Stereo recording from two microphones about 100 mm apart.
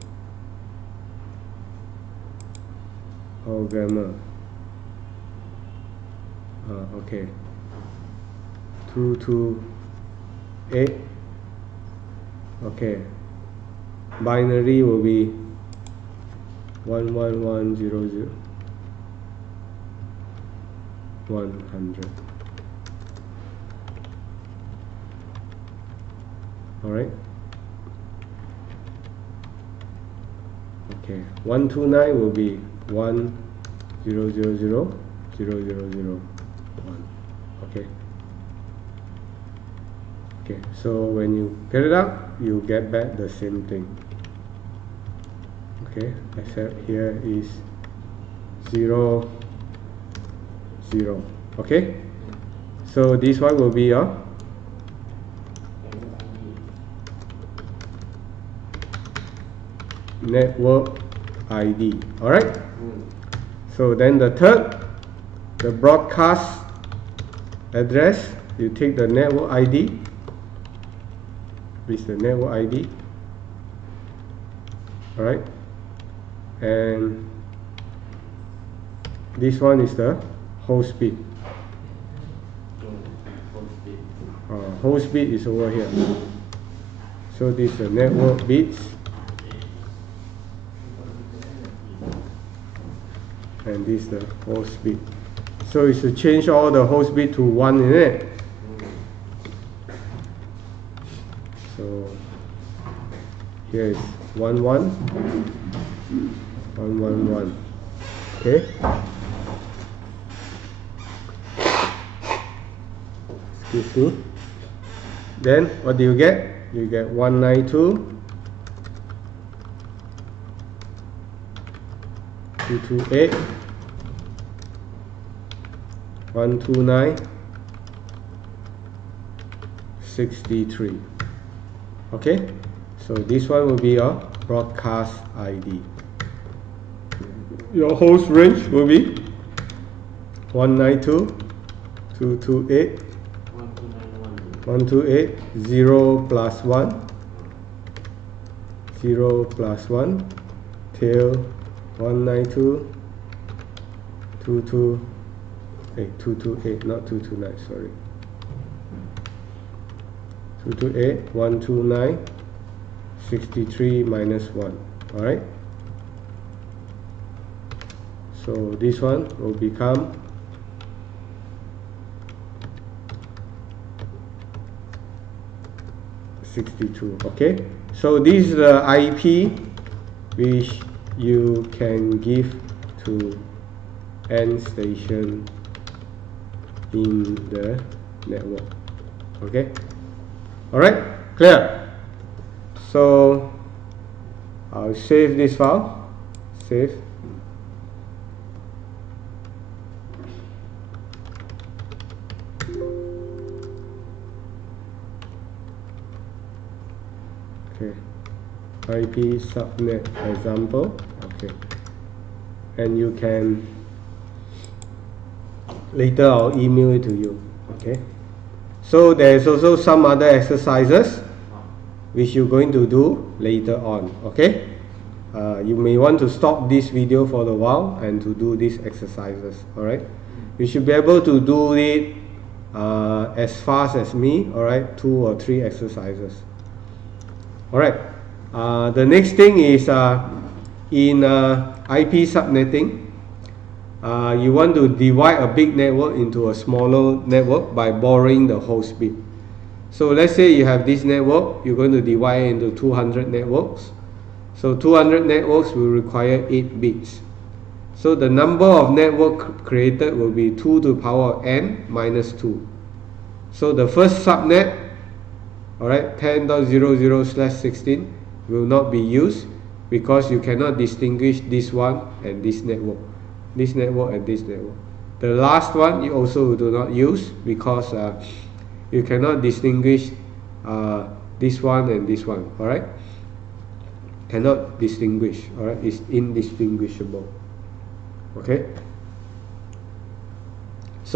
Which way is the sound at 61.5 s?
10° left (ahead or behind).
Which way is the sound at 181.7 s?
15° left (ahead or behind).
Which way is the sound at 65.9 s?
15° left (ahead or behind).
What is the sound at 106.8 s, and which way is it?
A man's voice, 10° left (ahead or behind).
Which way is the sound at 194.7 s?
10° left (ahead or behind).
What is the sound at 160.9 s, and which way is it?
A man's voice, 15° left (ahead or behind).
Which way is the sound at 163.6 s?
10° left (ahead or behind).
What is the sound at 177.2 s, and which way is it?
A man's voice, 10° left (ahead or behind).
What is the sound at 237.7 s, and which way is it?
A man's voice, 15° left (ahead or behind).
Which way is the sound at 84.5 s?
15° left (ahead or behind).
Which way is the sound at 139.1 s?
30° left (ahead or behind).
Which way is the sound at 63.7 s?
10° left (ahead or behind).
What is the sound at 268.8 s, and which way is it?
A man's voice, 5° left (ahead or behind).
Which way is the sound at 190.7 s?
10° left (ahead or behind).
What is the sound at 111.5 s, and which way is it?
Sneeze, 10° left (ahead or behind).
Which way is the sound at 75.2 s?
15° left (ahead or behind).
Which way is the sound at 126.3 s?
15° left (ahead or behind).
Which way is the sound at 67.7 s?
10° left (ahead or behind).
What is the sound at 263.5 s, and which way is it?
A man's voice, 5° left (ahead or behind).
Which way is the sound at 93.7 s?
10° left (ahead or behind).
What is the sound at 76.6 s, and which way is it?
Speech, 10° left (ahead or behind).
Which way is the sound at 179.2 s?
15° left (ahead or behind).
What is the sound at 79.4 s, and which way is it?
Speech, 10° left (ahead or behind).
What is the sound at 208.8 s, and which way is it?
Speech, 30° left (ahead or behind).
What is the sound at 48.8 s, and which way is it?
Speech, 10° left (ahead or behind).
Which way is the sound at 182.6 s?
35° left (ahead or behind).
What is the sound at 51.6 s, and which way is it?
Speech, 10° left (ahead or behind).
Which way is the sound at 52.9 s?
5° left (ahead or behind).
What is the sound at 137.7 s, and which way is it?
Speech, 15° left (ahead or behind).